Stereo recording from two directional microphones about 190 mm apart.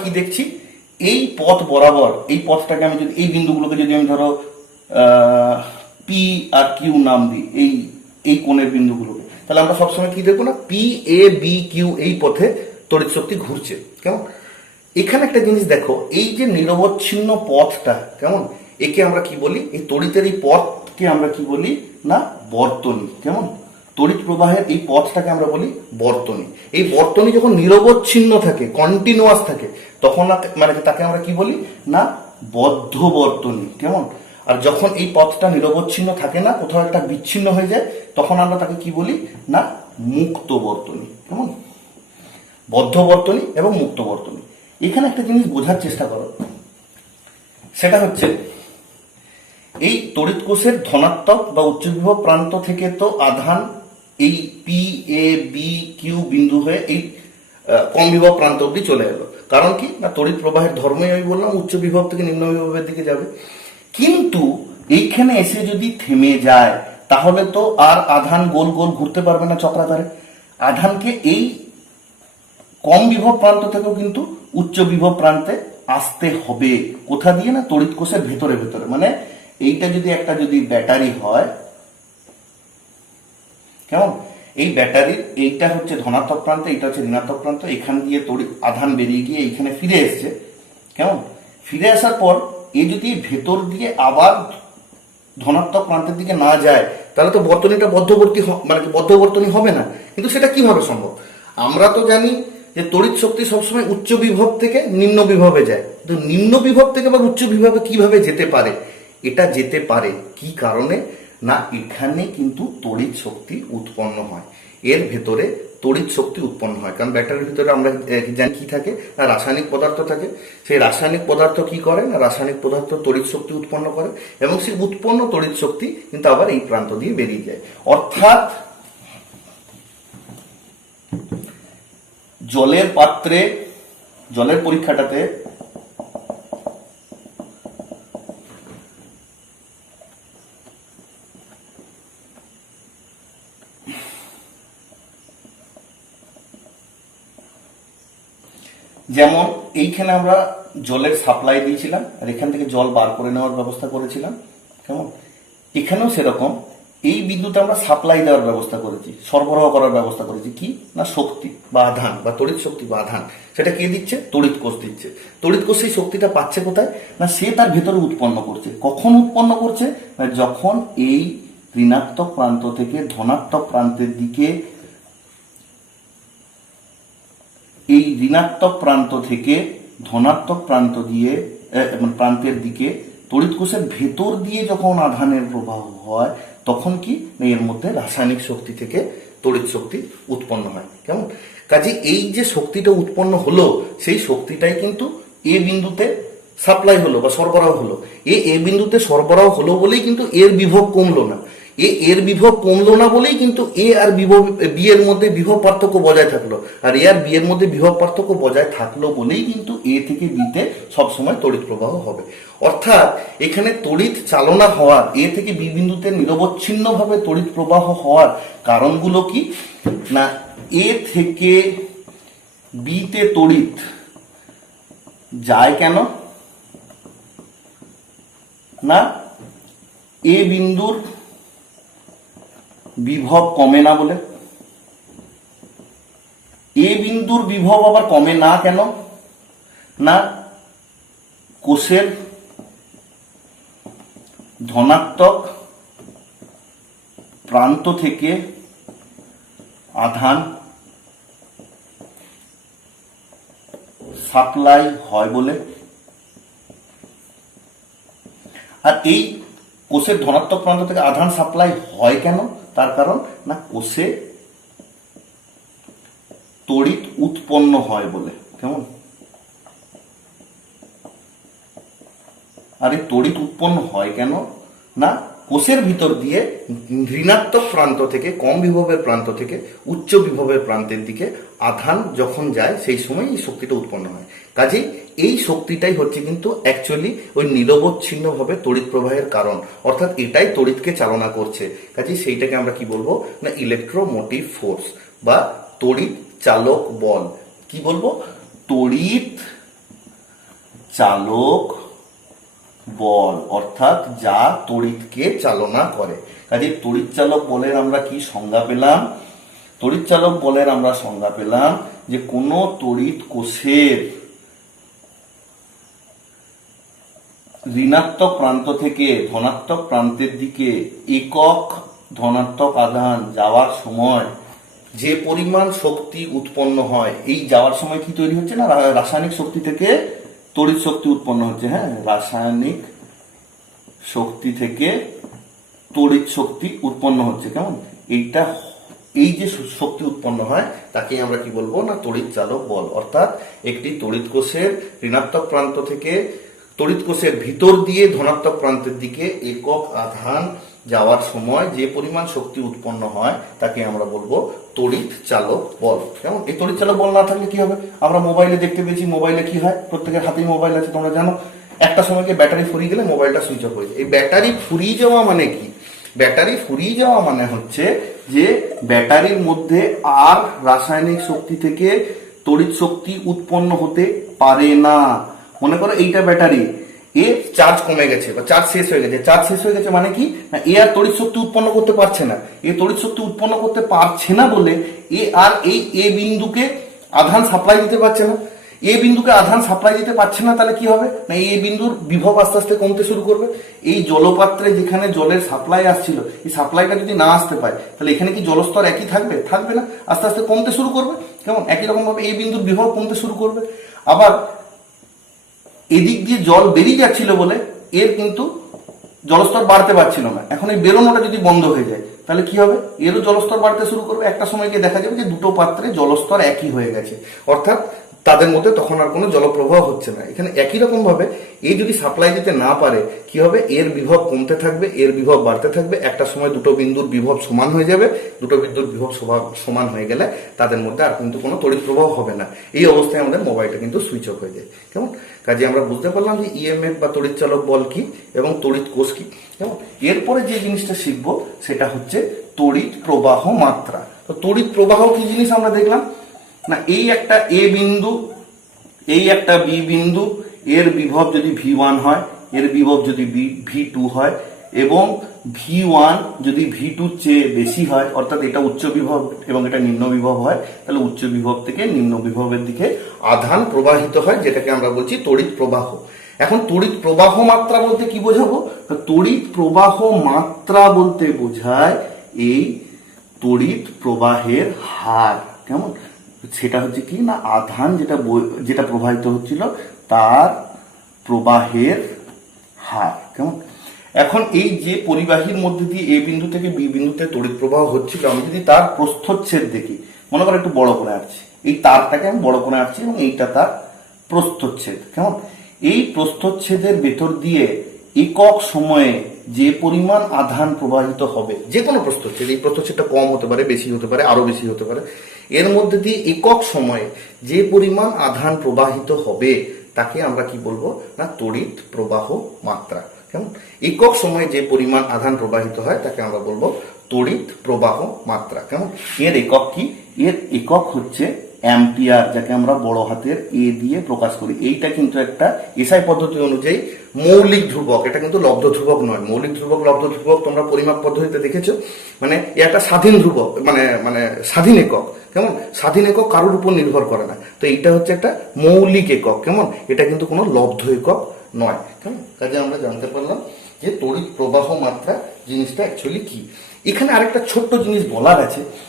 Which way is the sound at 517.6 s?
50° left (ahead or behind).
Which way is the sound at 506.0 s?
50° left (ahead or behind).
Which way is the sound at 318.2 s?
35° left (ahead or behind).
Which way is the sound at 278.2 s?
55° left (ahead or behind).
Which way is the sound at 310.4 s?
35° left (ahead or behind).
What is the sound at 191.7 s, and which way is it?
A man's voice, 55° left (ahead or behind).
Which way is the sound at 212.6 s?
55° left (ahead or behind).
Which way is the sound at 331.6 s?
15° left (ahead or behind).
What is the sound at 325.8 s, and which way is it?
Speech, 55° left (ahead or behind).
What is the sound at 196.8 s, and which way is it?
A man's voice, 55° left (ahead or behind).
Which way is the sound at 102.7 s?
55° left (ahead or behind).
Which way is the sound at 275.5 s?
40° left (ahead or behind).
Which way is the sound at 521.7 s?
15° left (ahead or behind).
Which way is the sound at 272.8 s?
35° left (ahead or behind).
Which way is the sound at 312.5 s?
35° left (ahead or behind).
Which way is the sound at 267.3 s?
35° left (ahead or behind).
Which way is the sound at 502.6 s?
50° left (ahead or behind).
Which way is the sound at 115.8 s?
50° left (ahead or behind).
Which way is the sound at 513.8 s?
50° left (ahead or behind).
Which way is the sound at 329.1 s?
35° left (ahead or behind).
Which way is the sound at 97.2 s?
50° left (ahead or behind).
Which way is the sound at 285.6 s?
50° left (ahead or behind).